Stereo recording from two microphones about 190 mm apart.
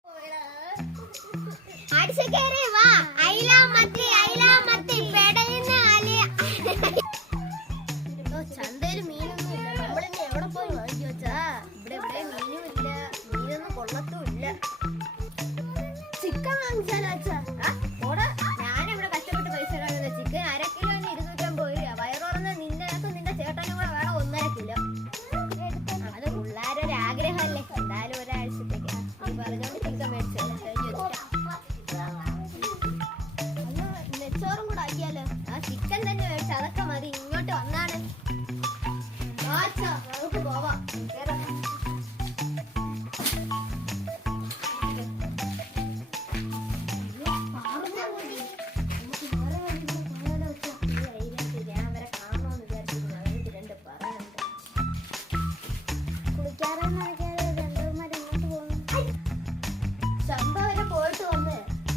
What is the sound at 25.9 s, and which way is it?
Music, centre (ahead or behind).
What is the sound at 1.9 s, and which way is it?
A child's voice, 30° right (ahead or behind).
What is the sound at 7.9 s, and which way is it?
Music, centre (ahead or behind).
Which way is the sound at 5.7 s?
35° right (ahead or behind).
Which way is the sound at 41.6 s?
Centre (ahead or behind).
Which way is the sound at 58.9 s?
Centre (ahead or behind).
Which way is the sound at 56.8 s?
15° right (ahead or behind).